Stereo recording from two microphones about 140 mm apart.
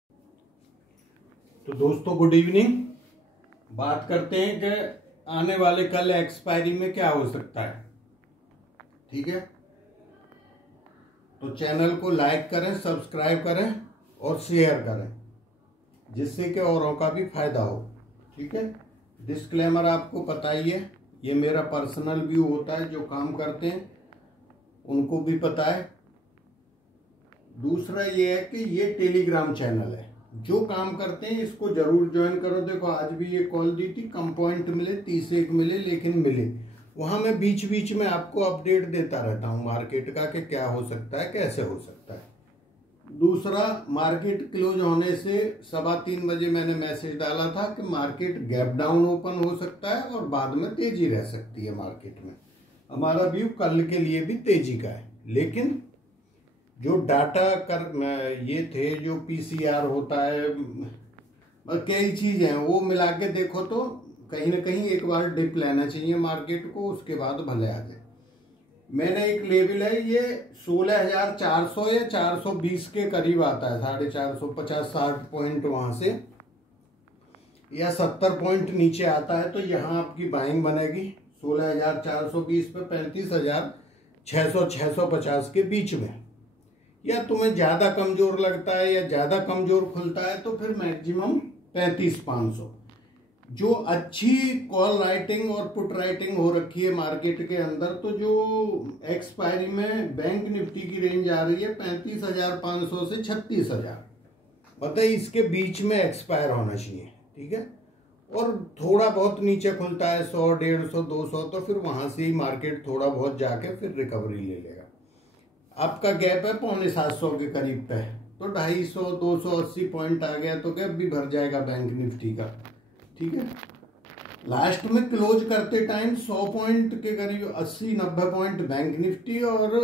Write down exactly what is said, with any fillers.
तो दोस्तों good evening. बात करते हैं कि आने वाले कल एक्सपायरी में क्या हो सकता है। ठीक है, तो चैनल को लाइक करें, सब्सक्राइब करें और शेयर करें, जिससे कि औरों का भी फायदा हो। ठीक है, डिस्क्लेमर आपको पता ही है, ये मेरा पर्सनल व्यू होता है, जो काम करते हैं उनको भी पता है। दूसरा ये है कि ये टेलीग्राम चैनल है, जो काम करते हैं इसको जरूर ज्वाइन करो। देखो आज भी ये कॉल दी थी, कम पॉइंट मिले, तीस एक मिले, लेकिन मिले। वहां मैं बीच बीच में आपको अपडेट देता रहता हूं मार्केट का कि क्या हो सकता है, कैसे हो सकता है। दूसरा, मार्केट क्लोज होने से सवा तीन बजे मैंने मैसेज डाला था कि मार्केट गैप डाउन ओपन हो सकता है और बाद में तेजी रह सकती है मार्केट में। हमारा व्यू कल के लिए भी तेजी का है, लेकिन जो डाटा कर ये थे, जो पीसीआर होता है, कई चीजें हैं, वो मिला के देखो तो कहीं ना कहीं एक बार डिप लेना चाहिए मार्केट को, उसके बाद भले आ जाए। मैंने एक लेवल है, ये सोलह हजार चार सौ या चार सौ बीस के करीब आता है, साढ़े चार सौ पचास साठ पॉइंट वहां से, या सत्तर पॉइंट नीचे आता है, तो यहाँ आपकी बाइंग बनेगी सोलह हजार चार सौ बीस पे पैंतीस हजार छह सौ छह सौ पचास के बीच में। या तुम्हें ज्यादा कमजोर लगता है या ज्यादा कमजोर खुलता है तो फिर मैक्सिमम पैंतीस पाँच सौ। जो अच्छी कॉल राइटिंग और पुट राइटिंग हो रखी है मार्केट के अंदर, तो जो एक्सपायरी में बैंक निफ्टी की रेंज आ रही है पैंतीस हजार पाँच सौ से छत्तीस हजार, बताइए इसके बीच में एक्सपायर होना चाहिए। ठीक है, और थोड़ा बहुत नीचे खुलता है सौ डेढ़ सौ दो सौ, तो फिर वहां से ही मार्केट थोड़ा बहुत जाके फिर रिकवरी ले लेगा। आपका गैप है पौने सात सौ के करीब पे, तो ढाई सौ दो सौ अस्सी पॉइंट आ गया तो गैप भी भर जाएगा बैंक निफ्टी का। ठीक है, लास्ट में क्लोज करते टाइम सौ पॉइंट के करीब अस्सी नब्बे पॉइंट बैंक निफ्टी और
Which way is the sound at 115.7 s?
45° left (ahead or behind).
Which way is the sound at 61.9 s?
35° left (ahead or behind).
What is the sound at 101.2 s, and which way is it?
Speech, 30° left (ahead or behind).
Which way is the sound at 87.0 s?
50° left (ahead or behind).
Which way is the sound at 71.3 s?
40° left (ahead or behind).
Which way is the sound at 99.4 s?
35° left (ahead or behind).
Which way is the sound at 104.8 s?
45° left (ahead or behind).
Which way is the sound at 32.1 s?
30° left (ahead or behind).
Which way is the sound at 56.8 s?
50° left (ahead or behind).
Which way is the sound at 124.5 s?
35° left (ahead or behind).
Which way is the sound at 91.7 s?
40° left (ahead or behind).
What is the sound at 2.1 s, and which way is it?
Speech, 40° left (ahead or behind).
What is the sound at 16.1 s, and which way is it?
Speech, 40° left (ahead or behind).